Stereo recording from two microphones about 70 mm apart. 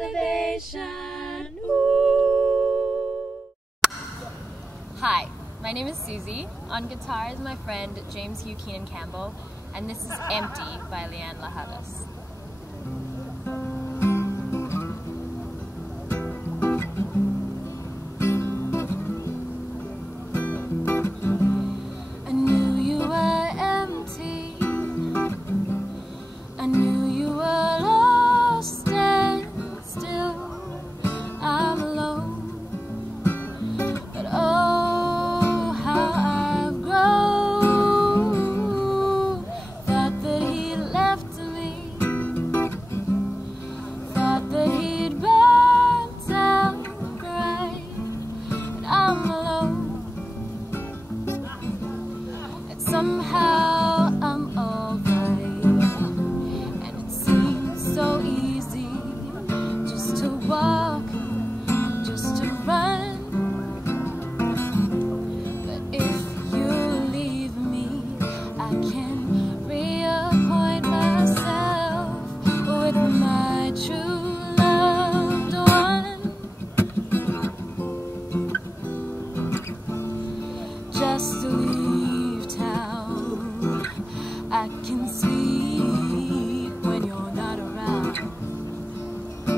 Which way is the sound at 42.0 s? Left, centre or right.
Left.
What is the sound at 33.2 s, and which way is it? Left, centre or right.
Music, left.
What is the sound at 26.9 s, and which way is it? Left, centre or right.
Music, centre.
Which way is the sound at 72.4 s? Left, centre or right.
Left.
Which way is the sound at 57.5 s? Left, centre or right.
Left.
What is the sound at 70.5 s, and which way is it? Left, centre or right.
Music, centre.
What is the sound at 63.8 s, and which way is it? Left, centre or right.
Music, left.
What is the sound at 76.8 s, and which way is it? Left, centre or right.
Music, left.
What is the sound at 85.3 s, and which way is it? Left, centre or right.
Music, centre.